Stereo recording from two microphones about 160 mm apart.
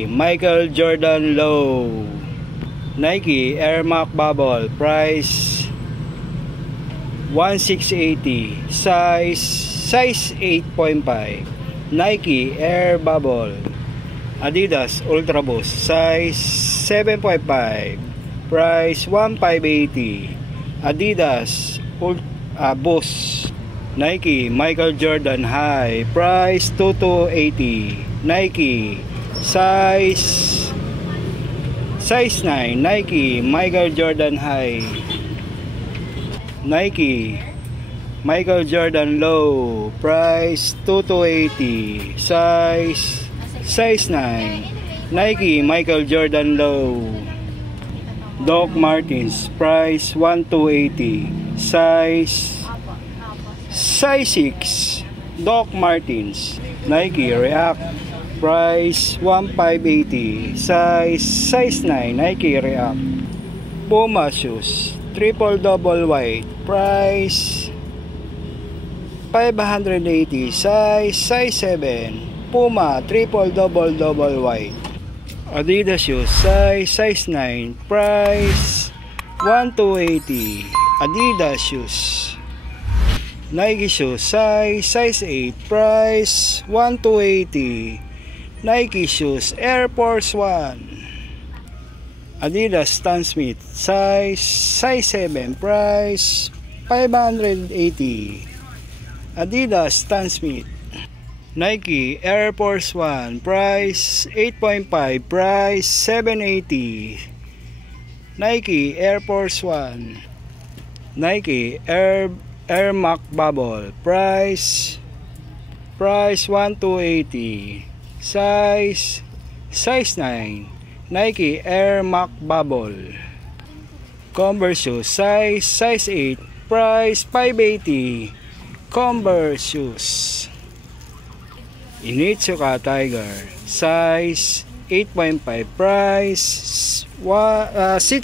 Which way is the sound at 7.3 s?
15° right (ahead or behind).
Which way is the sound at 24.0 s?
10° right (ahead or behind).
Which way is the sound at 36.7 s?
10° right (ahead or behind).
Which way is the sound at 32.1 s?
10° right (ahead or behind).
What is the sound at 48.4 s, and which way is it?
Speech, 10° right (ahead or behind).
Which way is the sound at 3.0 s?
10° right (ahead or behind).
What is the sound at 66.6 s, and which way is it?
Speech, 5° left (ahead or behind).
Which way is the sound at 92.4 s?
10° right (ahead or behind).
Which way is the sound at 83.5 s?
5° right (ahead or behind).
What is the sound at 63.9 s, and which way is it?
Speech, 5° right (ahead or behind).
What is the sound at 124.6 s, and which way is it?
Speech, 5° right (ahead or behind).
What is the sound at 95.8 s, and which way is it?
Speech, 30° right (ahead or behind).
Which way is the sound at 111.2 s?
10° right (ahead or behind).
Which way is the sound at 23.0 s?
5° right (ahead or behind).